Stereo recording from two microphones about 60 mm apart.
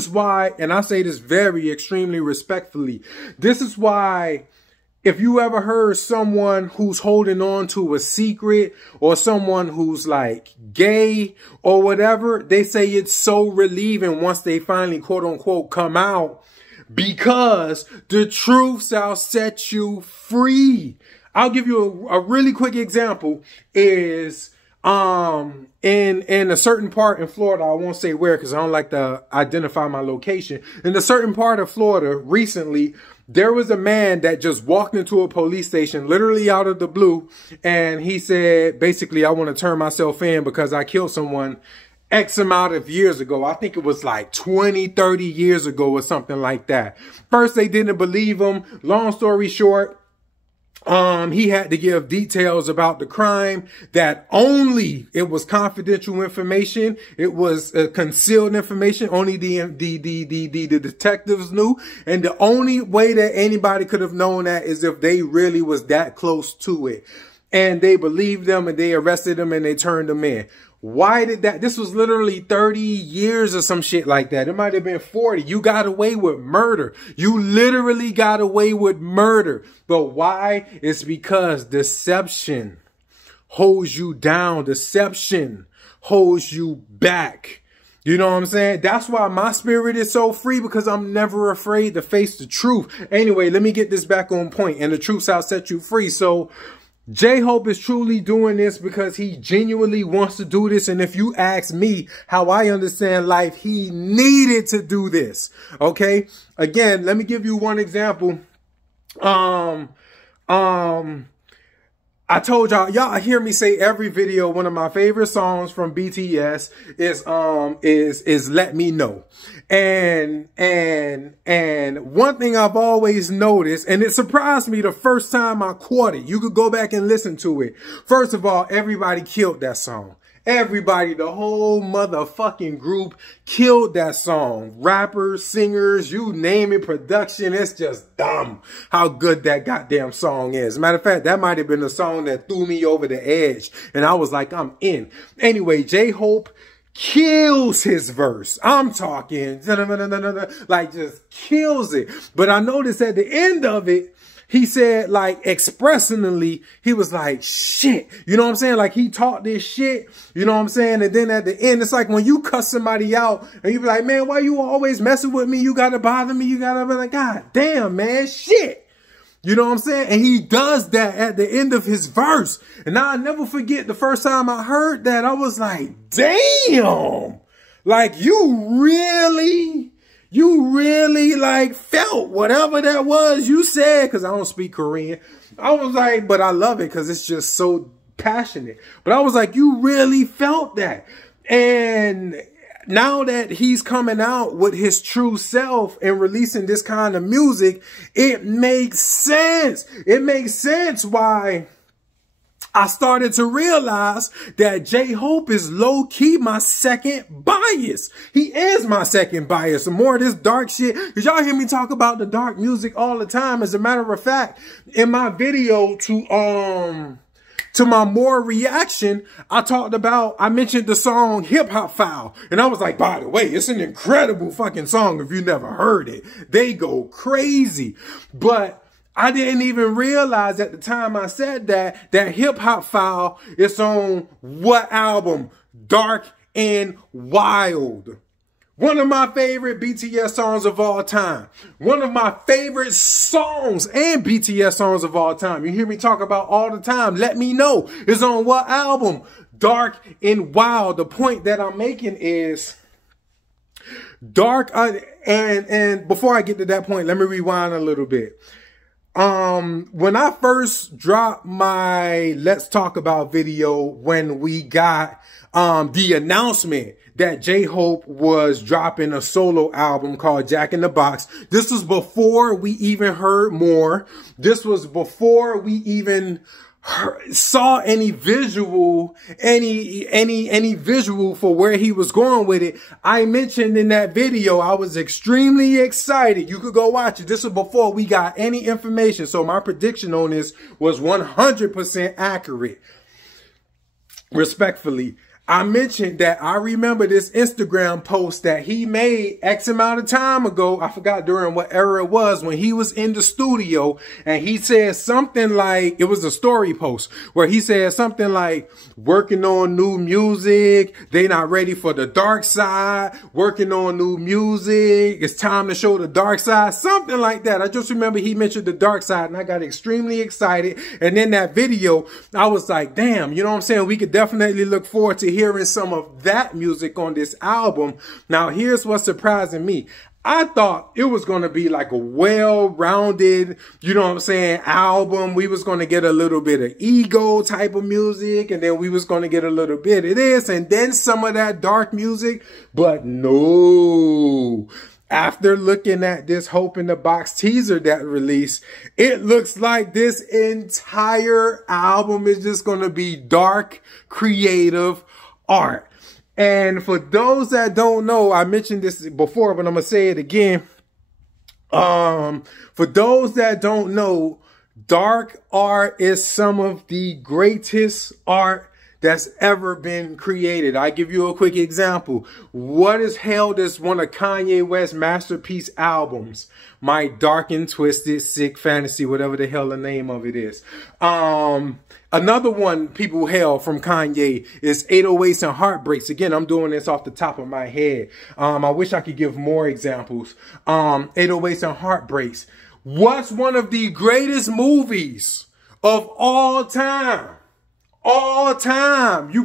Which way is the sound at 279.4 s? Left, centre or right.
Left.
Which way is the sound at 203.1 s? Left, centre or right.
Left.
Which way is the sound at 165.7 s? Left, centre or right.
Left.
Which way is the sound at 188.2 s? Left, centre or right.
Left.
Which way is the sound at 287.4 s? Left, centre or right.
Left.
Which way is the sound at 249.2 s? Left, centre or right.
Left.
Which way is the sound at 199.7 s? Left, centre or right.
Left.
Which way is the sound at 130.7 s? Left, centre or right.
Left.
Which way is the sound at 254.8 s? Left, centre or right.
Left.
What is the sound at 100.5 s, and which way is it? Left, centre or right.
Speech, left.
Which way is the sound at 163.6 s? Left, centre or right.
Left.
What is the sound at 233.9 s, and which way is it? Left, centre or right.
A man's voice, left.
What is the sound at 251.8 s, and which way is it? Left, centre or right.
Speech, centre.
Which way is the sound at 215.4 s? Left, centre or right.
Right.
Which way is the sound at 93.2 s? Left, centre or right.
Left.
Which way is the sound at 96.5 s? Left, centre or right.
Centre.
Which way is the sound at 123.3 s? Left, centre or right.
Centre.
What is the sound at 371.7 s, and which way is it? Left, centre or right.
Speech, left.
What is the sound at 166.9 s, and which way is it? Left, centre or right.
Speech, left.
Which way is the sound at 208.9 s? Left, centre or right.
Left.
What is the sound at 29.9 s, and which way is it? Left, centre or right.
Speech, centre.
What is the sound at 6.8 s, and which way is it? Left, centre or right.
Speech, left.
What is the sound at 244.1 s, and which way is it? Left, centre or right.
Speech, left.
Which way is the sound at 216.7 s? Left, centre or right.
Left.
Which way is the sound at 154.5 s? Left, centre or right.
Left.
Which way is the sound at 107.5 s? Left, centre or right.
Left.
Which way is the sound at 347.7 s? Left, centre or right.
Left.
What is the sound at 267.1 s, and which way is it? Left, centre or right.
Speech, left.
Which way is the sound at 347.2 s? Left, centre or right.
Left.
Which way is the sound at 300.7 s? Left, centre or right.
Left.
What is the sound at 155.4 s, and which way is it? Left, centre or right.
Speech, left.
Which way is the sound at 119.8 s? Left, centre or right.
Left.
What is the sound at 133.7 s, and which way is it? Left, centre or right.
Speech, centre.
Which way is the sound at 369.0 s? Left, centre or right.
Left.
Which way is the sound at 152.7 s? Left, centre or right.
Left.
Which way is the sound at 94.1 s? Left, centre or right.
Centre.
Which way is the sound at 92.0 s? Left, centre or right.
Left.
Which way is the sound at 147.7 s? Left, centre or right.
Left.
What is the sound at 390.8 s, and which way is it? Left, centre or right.
Speech, left.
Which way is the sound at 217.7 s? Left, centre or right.
Left.